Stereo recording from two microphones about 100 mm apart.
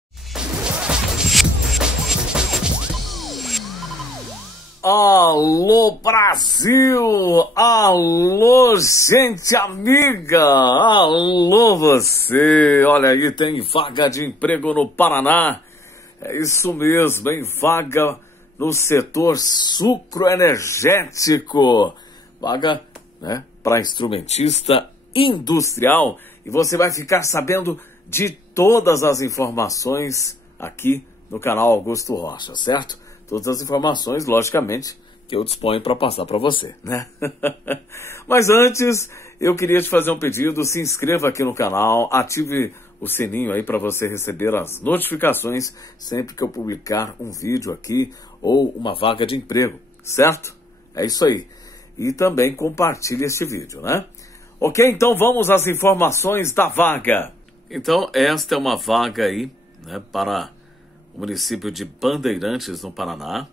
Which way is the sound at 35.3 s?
70° left (ahead or behind).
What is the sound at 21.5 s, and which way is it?
Speech, 50° left (ahead or behind).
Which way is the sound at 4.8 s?
35° left (ahead or behind).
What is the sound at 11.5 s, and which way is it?
Speech, 35° left (ahead or behind).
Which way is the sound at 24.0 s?
70° left (ahead or behind).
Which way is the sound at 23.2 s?
35° left (ahead or behind).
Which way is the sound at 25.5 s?
30° left (ahead or behind).